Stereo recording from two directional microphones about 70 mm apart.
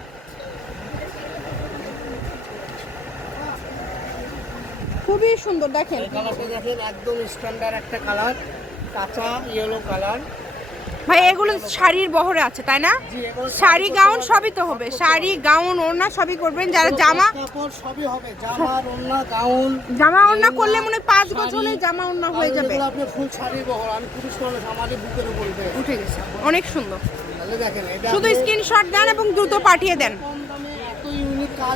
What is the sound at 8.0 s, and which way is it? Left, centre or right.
Speech, right.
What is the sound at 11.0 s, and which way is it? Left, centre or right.
A woman's voice, centre.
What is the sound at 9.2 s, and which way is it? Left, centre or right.
Speech, centre.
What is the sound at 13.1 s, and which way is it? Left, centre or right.
A woman's voice, right.